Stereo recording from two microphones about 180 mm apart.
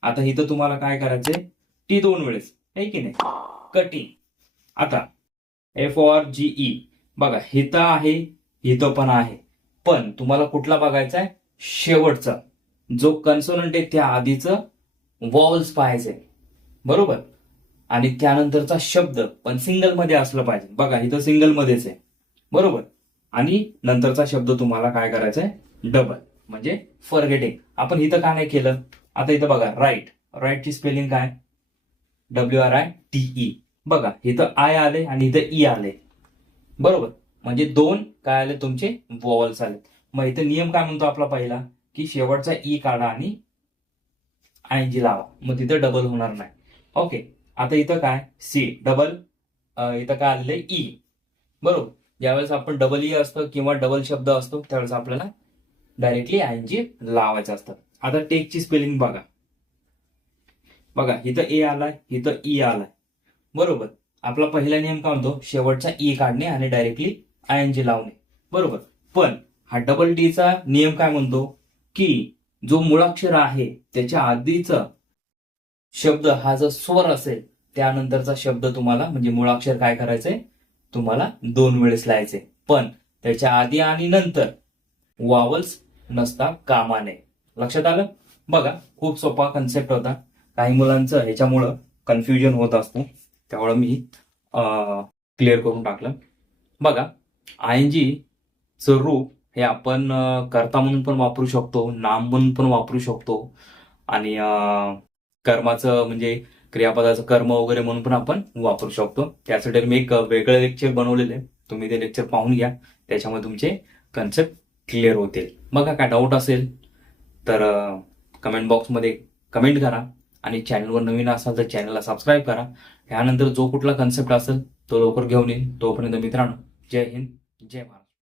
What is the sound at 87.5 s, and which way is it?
Speech, 25° right (ahead or behind).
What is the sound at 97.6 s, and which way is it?
Speech, centre (ahead or behind).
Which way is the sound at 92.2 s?
5° right (ahead or behind).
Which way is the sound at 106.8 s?
Centre (ahead or behind).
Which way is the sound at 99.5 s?
Centre (ahead or behind).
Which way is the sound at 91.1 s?
15° right (ahead or behind).